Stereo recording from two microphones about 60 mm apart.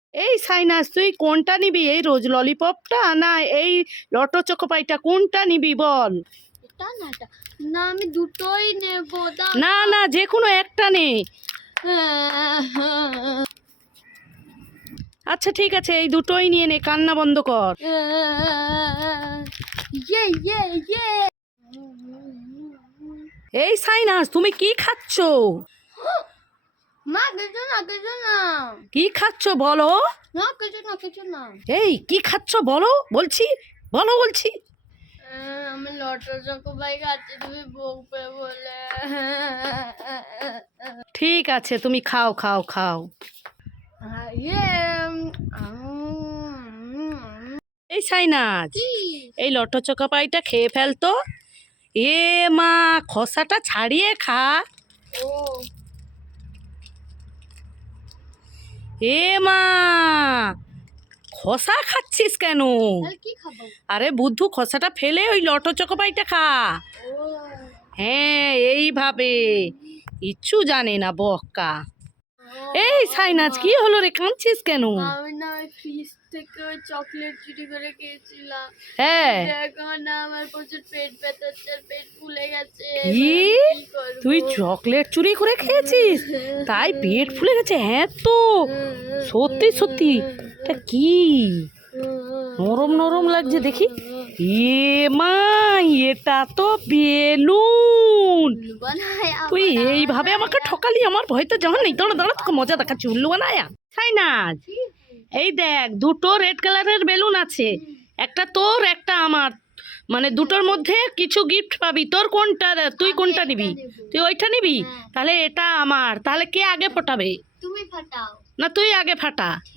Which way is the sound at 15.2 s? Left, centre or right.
Right.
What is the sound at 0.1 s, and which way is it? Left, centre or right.
Speech, right.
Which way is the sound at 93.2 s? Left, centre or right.
Right.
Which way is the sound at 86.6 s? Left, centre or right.
Right.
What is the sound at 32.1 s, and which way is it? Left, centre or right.
Speech, right.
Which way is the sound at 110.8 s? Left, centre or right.
Right.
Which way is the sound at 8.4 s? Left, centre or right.
Left.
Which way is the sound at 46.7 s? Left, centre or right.
Left.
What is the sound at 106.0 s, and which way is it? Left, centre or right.
Speech, centre.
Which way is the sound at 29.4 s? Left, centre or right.
Right.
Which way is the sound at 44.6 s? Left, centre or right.
Left.